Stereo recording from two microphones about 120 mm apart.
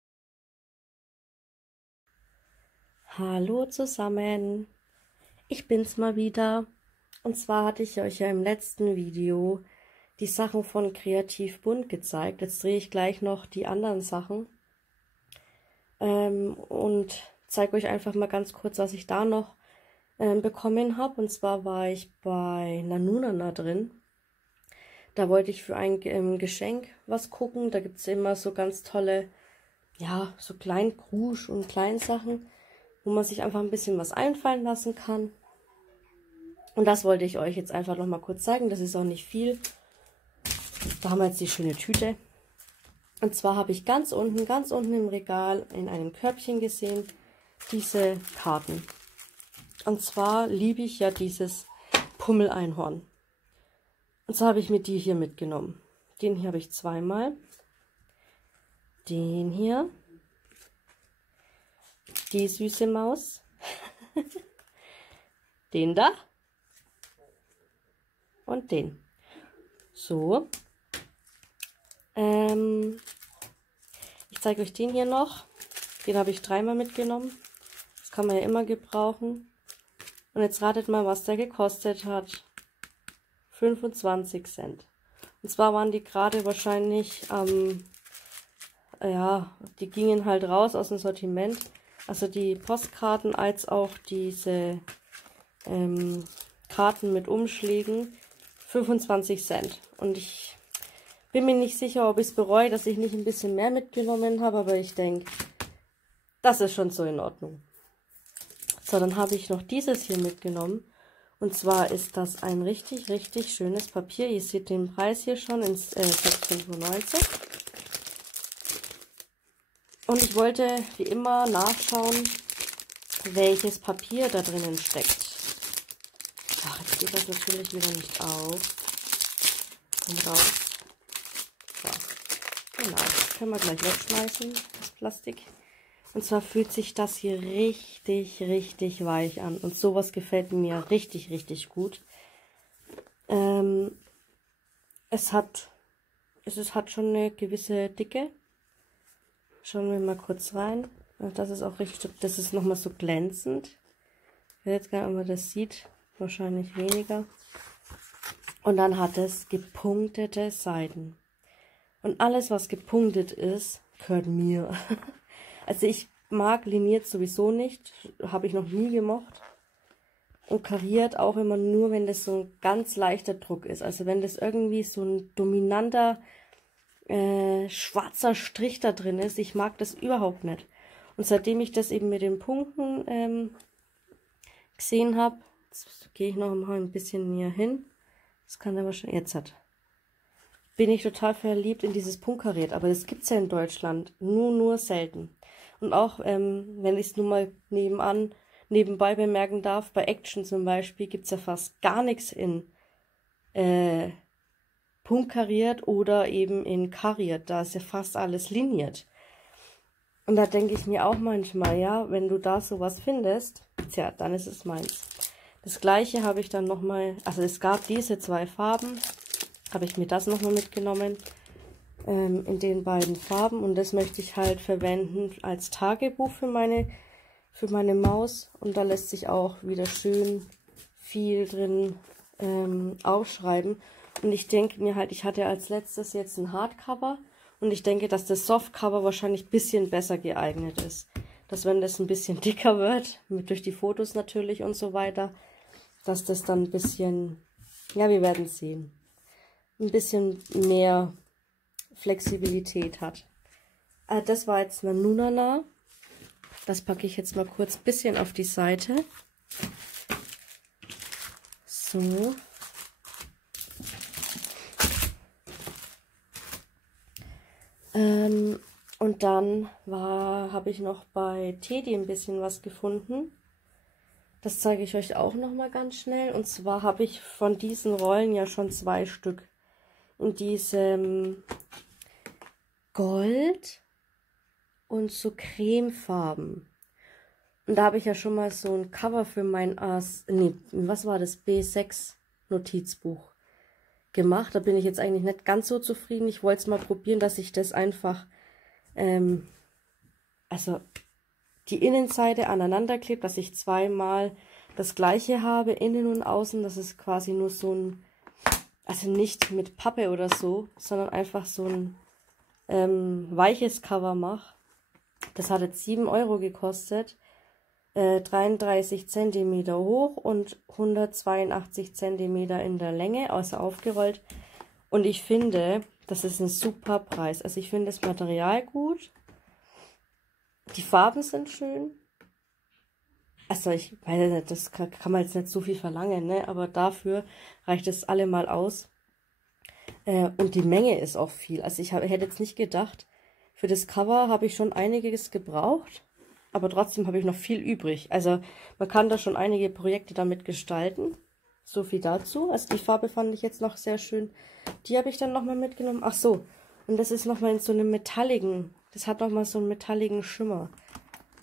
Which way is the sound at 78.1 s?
5° right (ahead or behind).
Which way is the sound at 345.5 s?
15° right (ahead or behind).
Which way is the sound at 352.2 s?
60° left (ahead or behind).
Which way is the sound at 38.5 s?
30° right (ahead or behind).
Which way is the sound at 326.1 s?
15° right (ahead or behind).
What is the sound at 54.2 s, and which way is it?
Speech, 15° right (ahead or behind).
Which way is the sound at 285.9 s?
20° right (ahead or behind).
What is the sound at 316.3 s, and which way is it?
Speech, 25° right (ahead or behind).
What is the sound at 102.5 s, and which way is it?
Speech, 5° right (ahead or behind).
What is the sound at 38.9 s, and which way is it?
Speech, 70° right (ahead or behind).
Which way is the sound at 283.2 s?
Centre (ahead or behind).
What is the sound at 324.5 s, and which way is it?
Speech, centre (ahead or behind).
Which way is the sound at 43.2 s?
40° right (ahead or behind).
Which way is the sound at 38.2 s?
15° right (ahead or behind).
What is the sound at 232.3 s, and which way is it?
Speech, 30° left (ahead or behind).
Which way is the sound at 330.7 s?
25° right (ahead or behind).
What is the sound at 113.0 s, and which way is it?
Speech, 20° right (ahead or behind).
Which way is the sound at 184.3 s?
Centre (ahead or behind).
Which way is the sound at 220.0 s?
10° right (ahead or behind).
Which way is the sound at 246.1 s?
35° left (ahead or behind).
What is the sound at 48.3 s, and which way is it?
Speech, 20° left (ahead or behind).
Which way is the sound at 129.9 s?
50° right (ahead or behind).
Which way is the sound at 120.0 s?
15° right (ahead or behind).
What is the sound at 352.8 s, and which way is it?
Speech, 40° left (ahead or behind).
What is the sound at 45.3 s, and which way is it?
Speech, 35° right (ahead or behind).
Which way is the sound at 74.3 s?
Centre (ahead or behind).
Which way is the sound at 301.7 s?
25° right (ahead or behind).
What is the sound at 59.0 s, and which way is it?
Speech, 15° right (ahead or behind).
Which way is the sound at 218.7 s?
15° left (ahead or behind).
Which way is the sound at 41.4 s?
5° right (ahead or behind).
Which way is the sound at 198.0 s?
5° right (ahead or behind).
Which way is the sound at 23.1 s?
15° left (ahead or behind).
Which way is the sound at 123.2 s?
10° left (ahead or behind).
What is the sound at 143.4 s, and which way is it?
Speech, 25° right (ahead or behind).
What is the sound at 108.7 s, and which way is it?
Crumpling, 5° right (ahead or behind).